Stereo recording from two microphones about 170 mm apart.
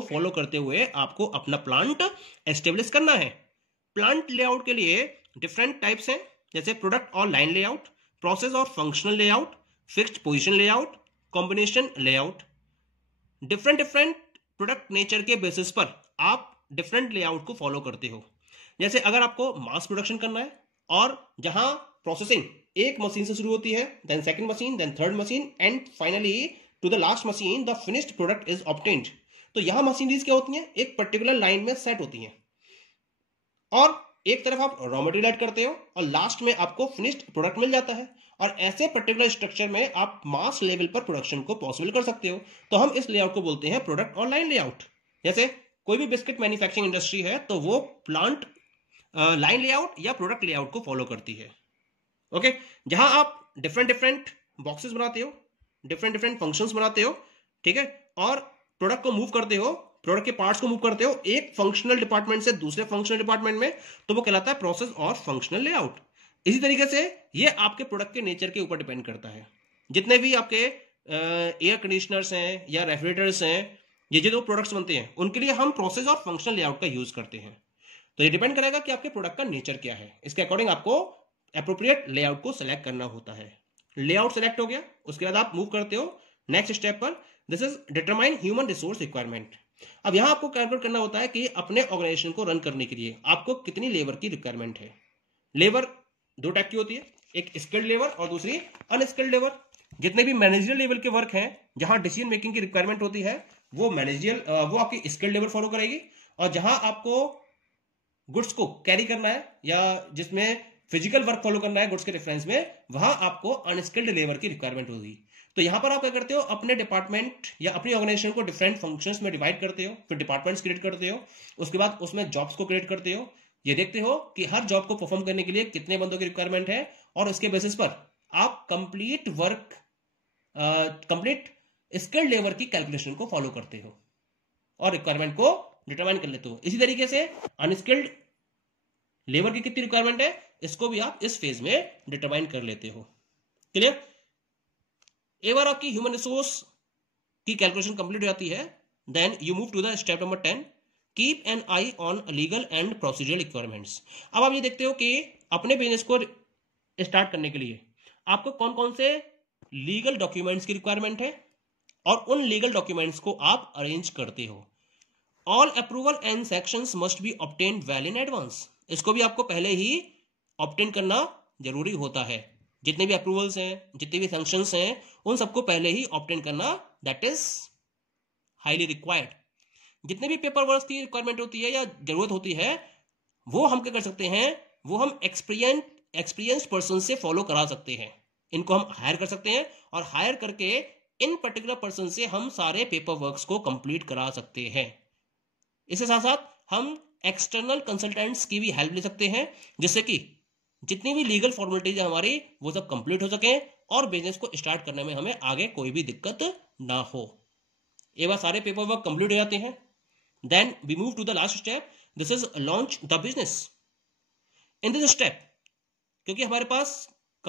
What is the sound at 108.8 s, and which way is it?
Speech, 55° right (ahead or behind).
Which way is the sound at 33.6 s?
40° right (ahead or behind).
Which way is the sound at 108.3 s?
60° right (ahead or behind).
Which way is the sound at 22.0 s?
40° right (ahead or behind).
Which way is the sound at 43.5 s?
40° right (ahead or behind).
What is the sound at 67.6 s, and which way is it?
A man's voice, 40° right (ahead or behind).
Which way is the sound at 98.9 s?
60° right (ahead or behind).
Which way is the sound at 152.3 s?
40° right (ahead or behind).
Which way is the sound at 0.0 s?
40° right (ahead or behind).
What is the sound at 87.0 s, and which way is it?
Speech, 40° right (ahead or behind).